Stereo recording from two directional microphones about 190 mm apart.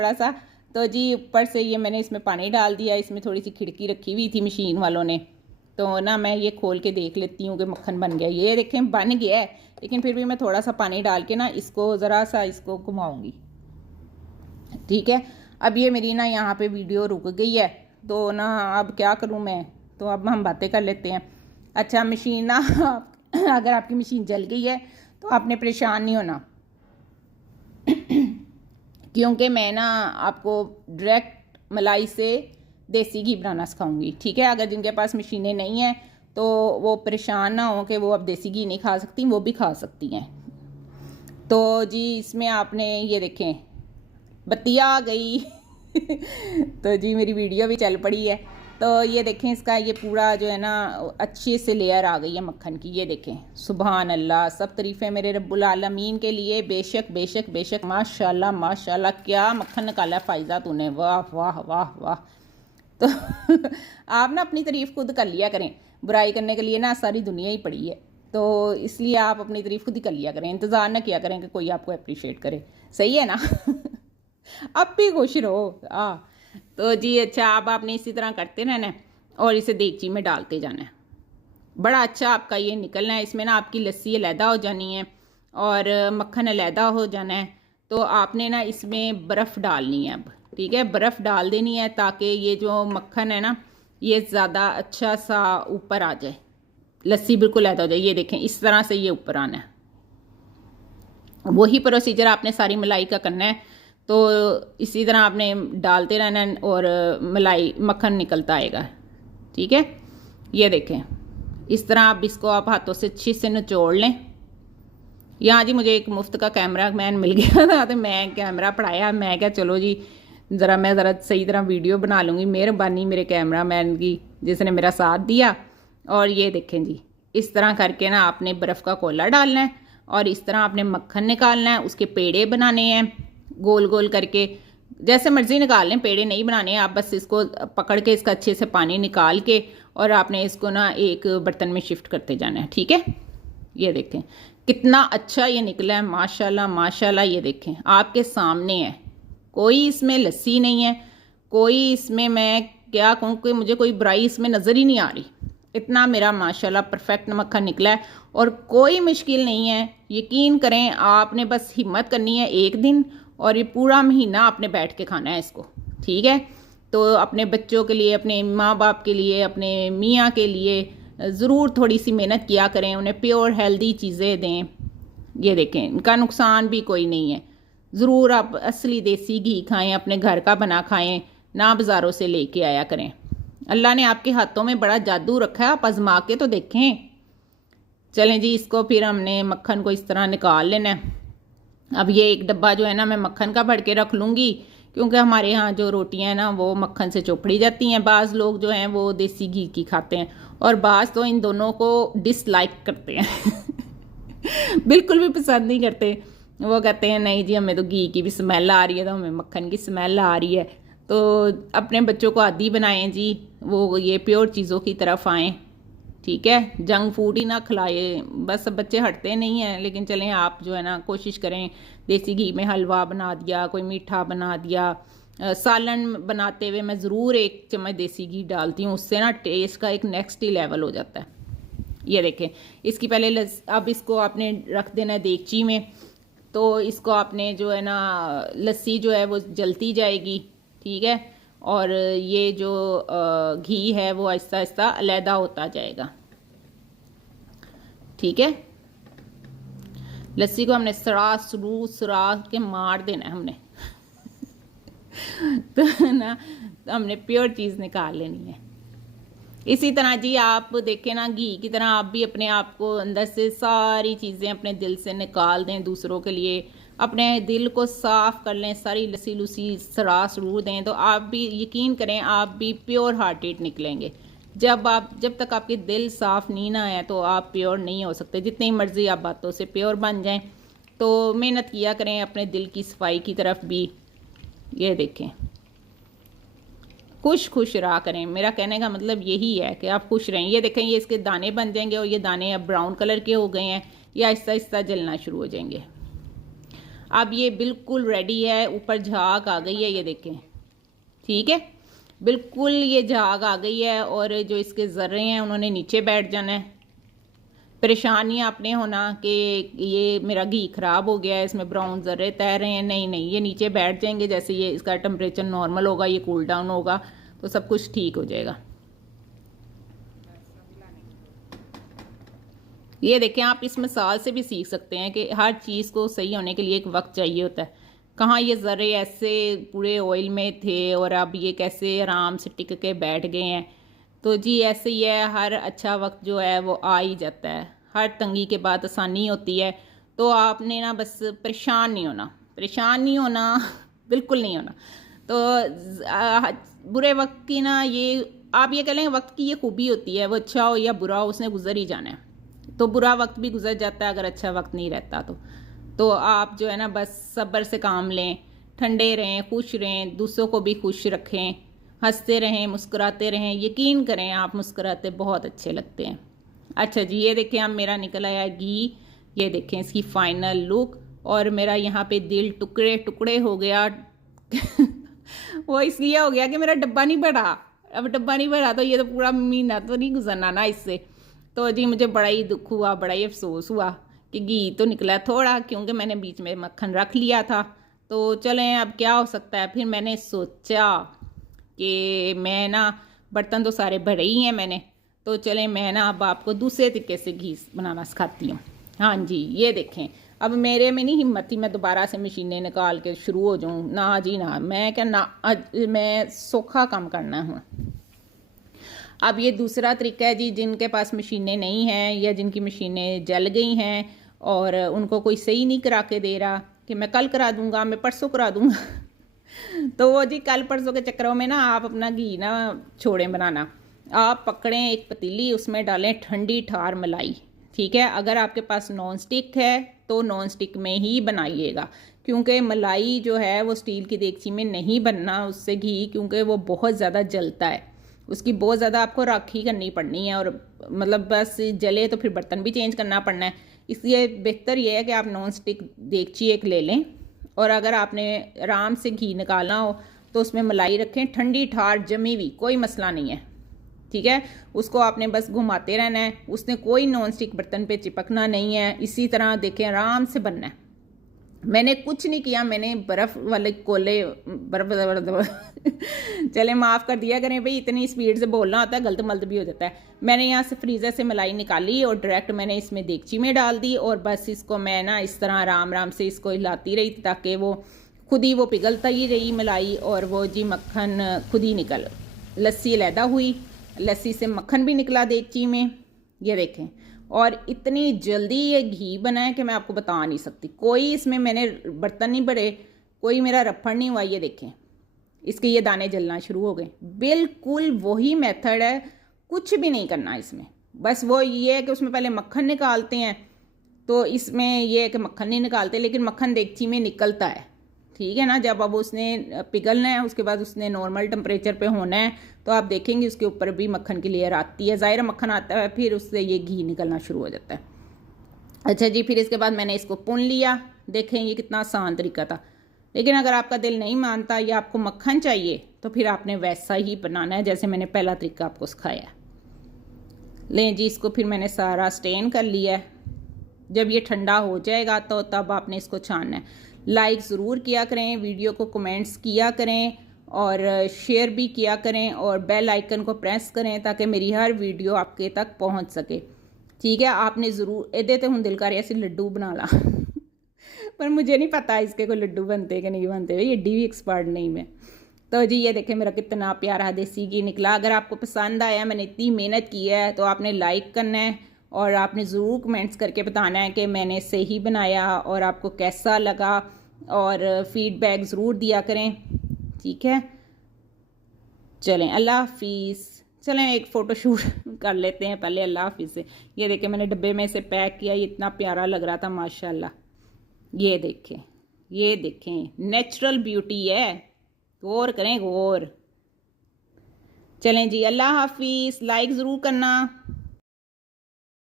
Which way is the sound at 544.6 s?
20° right (ahead or behind).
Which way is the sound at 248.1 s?
30° right (ahead or behind).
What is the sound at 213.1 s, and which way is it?
A woman's voice, 30° right (ahead or behind).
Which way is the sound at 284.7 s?
30° right (ahead or behind).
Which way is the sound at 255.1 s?
30° right (ahead or behind).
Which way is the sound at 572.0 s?
25° right (ahead or behind).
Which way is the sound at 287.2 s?
25° right (ahead or behind).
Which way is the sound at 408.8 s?
25° right (ahead or behind).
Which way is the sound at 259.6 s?
30° right (ahead or behind).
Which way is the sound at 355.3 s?
30° right (ahead or behind).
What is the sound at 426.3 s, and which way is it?
A woman's voice, 25° right (ahead or behind).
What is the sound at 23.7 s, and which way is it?
A woman's voice, 20° right (ahead or behind).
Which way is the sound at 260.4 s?
30° right (ahead or behind).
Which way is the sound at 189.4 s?
25° right (ahead or behind).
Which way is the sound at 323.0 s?
30° right (ahead or behind).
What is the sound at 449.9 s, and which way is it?
A woman's voice, 20° right (ahead or behind).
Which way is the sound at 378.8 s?
30° right (ahead or behind).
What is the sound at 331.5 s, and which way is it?
A woman's voice, 30° right (ahead or behind).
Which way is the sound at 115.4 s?
30° right (ahead or behind).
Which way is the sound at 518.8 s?
20° right (ahead or behind).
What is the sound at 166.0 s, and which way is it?
Speech, 25° right (ahead or behind).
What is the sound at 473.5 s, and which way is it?
A woman's voice, 25° right (ahead or behind).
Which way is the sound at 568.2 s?
20° right (ahead or behind).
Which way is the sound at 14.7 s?
20° right (ahead or behind).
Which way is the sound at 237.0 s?
25° right (ahead or behind).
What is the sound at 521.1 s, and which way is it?
A woman's voice, 20° right (ahead or behind).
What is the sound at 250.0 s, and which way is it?
Mantra, 30° right (ahead or behind).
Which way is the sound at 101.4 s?
25° right (ahead or behind).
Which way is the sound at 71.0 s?
20° right (ahead or behind).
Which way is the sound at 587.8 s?
30° right (ahead or behind).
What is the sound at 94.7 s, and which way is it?
Speech, 30° right (ahead or behind).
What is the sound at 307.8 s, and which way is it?
Speech, 30° right (ahead or behind).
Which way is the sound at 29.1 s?
25° right (ahead or behind).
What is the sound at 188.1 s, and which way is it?
Speech, 30° right (ahead or behind).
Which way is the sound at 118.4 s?
25° right (ahead or behind).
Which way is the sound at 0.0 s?
25° right (ahead or behind).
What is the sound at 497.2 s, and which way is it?
Speech, 20° right (ahead or behind).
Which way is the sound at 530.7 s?
25° right (ahead or behind).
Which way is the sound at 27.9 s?
40° right (ahead or behind).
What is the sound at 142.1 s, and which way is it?
A woman's voice, 30° right (ahead or behind).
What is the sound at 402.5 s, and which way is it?
Speech, 25° right (ahead or behind).